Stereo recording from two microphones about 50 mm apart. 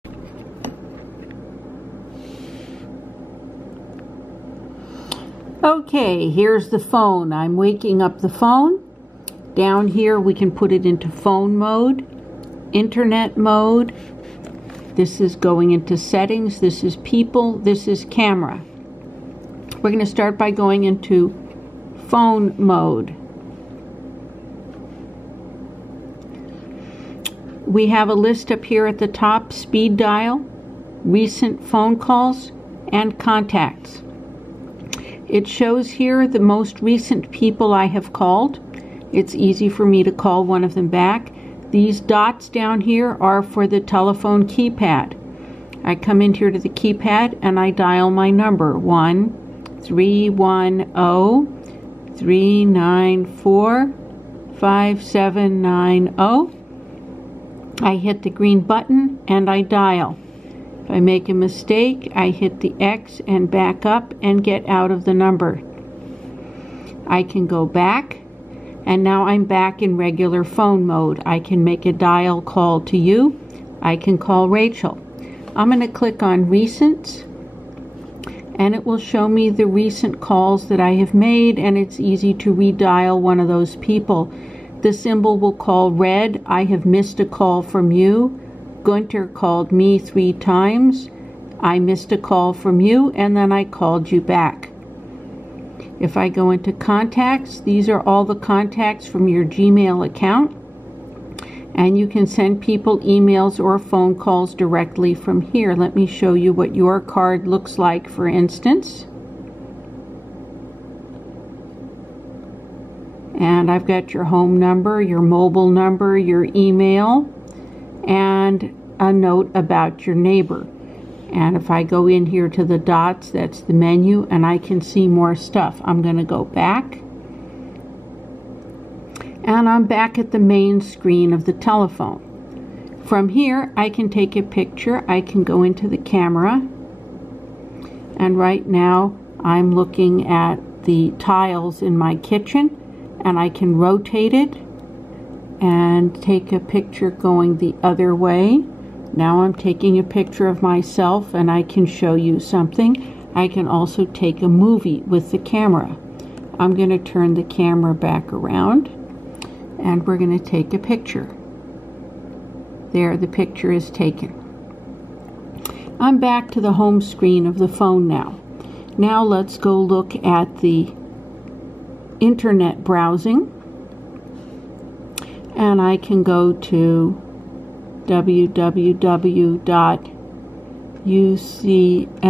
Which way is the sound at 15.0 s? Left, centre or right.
Centre.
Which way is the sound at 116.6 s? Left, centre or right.
Centre.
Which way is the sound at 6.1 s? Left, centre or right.
Centre.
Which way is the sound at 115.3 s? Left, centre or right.
Left.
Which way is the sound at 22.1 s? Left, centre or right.
Centre.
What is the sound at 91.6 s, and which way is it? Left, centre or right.
A woman's voice, centre.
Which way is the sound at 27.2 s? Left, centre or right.
Centre.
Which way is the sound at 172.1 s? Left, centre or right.
Centre.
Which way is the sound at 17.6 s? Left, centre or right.
Centre.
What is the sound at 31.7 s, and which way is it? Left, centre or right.
Speech, centre.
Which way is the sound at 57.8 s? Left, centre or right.
Centre.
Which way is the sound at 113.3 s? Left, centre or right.
Centre.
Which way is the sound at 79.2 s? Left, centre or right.
Left.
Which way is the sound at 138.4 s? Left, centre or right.
Centre.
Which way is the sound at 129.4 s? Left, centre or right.
Centre.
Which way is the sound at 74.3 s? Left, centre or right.
Centre.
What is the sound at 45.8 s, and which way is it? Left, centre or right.
A woman's voice, centre.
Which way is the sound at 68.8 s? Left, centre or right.
Centre.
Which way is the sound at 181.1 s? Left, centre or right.
Centre.